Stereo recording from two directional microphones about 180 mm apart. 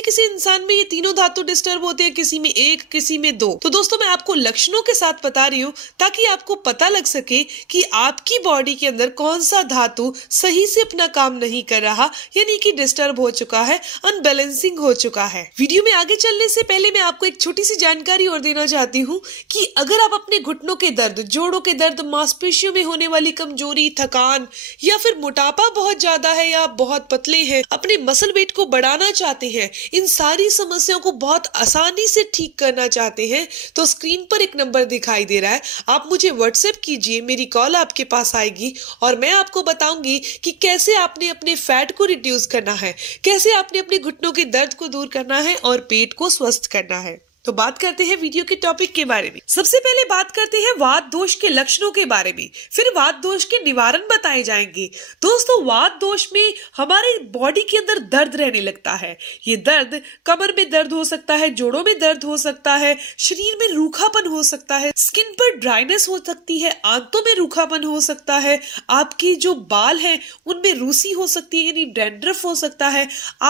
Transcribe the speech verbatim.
किसी इंसान में ये तीनों धातु डिस्टर्ब होते हैं, किसी में एक, किसी में दो। तो दोस्तों मैं आपको लक्षणों के साथ बता रही हूँ ताकि आपको पता लग सके कि आपकी बॉडी के अंदर कौन सा धातु सही से अपना काम नहीं कर रहा, यानी कि डिस्टर्ब हो चुका है, अनबैलेंसिंग हो चुका है। वीडियो में आगे चलने से पहले मैं आपको एक छोटी सी जानकारी और देना चाहती हूँ कि अगर आप अपने घुटनों के दर्द, जोड़ों के दर्द, मांसपेशियों में होने वाली कमजोरी, थकान या फिर मोटापा बहुत ज्यादा है या आप बहुत पतले हैं, अपने मसल वेट को बढ़ाना चाहते हैं, इन सारी समस्याओं को बहुत आसानी से ठीक करना चाहते हैं, तो स्क्रीन पर एक नंबर दिखाई दे रहा है, आप मुझे व्हाट्सएप कीजिए, मेरी कॉल आपके पास आएगी और मैं आपको बताऊंगी कि कैसे आपने अपने फैट को रिड्यूस करना है, कैसे आपने अपने घुटनों के दर्द को दूर करना है और पेट को स्वस्थ करना है। तो बात करते हैं वीडियो के टॉपिक के बारे में। सबसे पहले बात करते हैं वात दोष के लक्षणों के बारे में, फिर वात दोष के निवारण बताए जाएंगे। दोस्तों वात दोष में हमारे बॉडी के अंदर दर्द रहने लगता है। ये दर्द कमर में दर्द हो सकता है, जोड़ों में दर्द हो सकता है, शरीर में रूखापन हो सकता है, स्किन पर ड्राइनेस हो सकती है, आंतों में रूखापन हो सकता है, आपकी जो बाल है उनमें रूसी हो सकती है यानी डैंड्रफ हो सकता है,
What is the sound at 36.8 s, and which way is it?
A woman's voice, 40° right (ahead or behind).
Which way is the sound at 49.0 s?
Centre (ahead or behind).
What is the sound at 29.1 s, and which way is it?
Speech, 30° right (ahead or behind).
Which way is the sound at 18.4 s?
20° right (ahead or behind).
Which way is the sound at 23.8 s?
40° right (ahead or behind).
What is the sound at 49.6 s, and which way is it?
Speech, 20° right (ahead or behind).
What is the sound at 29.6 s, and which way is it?
Speech, 45° right (ahead or behind).